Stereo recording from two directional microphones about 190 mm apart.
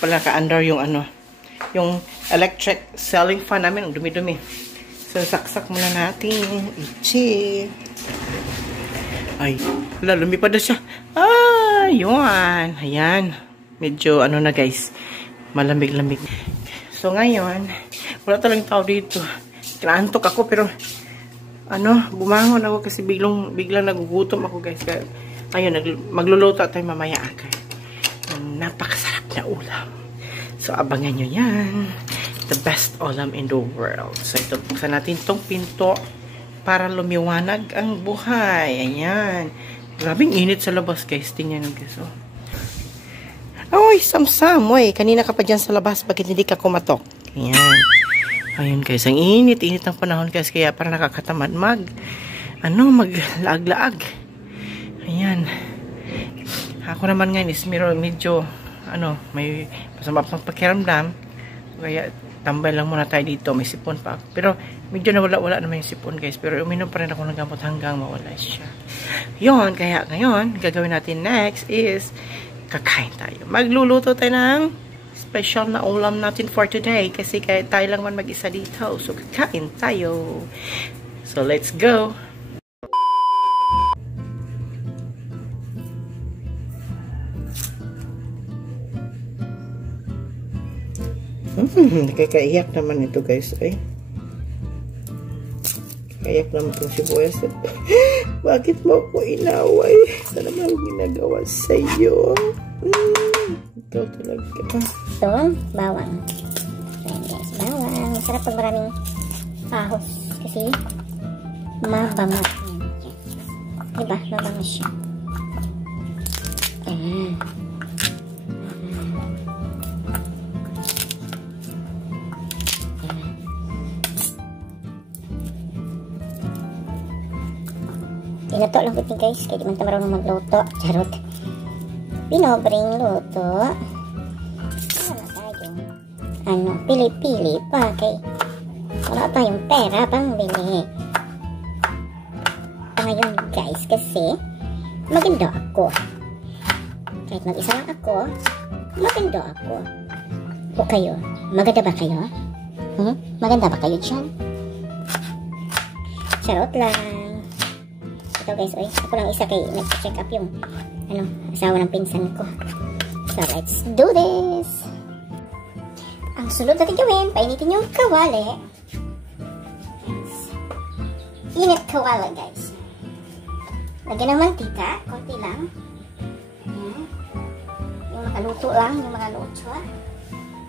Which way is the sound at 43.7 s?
10° right (ahead or behind).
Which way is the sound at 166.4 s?
15° right (ahead or behind).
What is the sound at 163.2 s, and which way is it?
Speech, 5° right (ahead or behind).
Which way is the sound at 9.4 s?
Centre (ahead or behind).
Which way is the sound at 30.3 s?
10° right (ahead or behind).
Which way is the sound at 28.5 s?
10° right (ahead or behind).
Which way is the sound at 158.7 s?
Centre (ahead or behind).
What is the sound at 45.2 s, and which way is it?
Speech, 5° right (ahead or behind).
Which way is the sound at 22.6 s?
15° right (ahead or behind).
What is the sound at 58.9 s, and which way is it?
Speech, 5° right (ahead or behind).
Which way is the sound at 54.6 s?
5° right (ahead or behind).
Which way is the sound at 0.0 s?
10° left (ahead or behind).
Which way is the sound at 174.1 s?
20° right (ahead or behind).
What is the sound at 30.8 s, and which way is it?
A woman's voice, 5° right (ahead or behind).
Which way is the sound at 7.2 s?
20° right (ahead or behind).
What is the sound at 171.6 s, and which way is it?
Speech, 20° right (ahead or behind).